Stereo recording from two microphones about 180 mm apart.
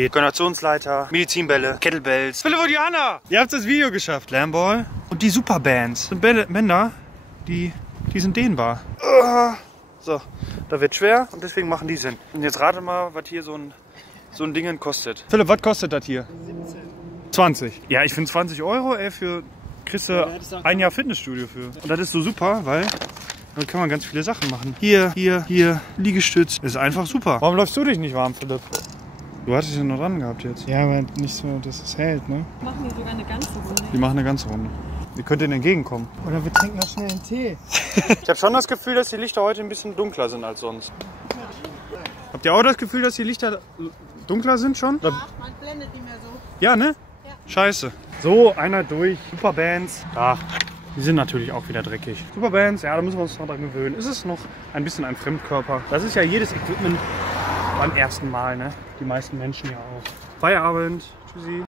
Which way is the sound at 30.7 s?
45° right (ahead or behind).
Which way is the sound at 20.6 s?
15° right (ahead or behind).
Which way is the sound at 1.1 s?
Centre (ahead or behind).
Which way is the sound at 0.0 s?
5° right (ahead or behind).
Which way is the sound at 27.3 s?
15° right (ahead or behind).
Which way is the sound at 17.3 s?
Centre (ahead or behind).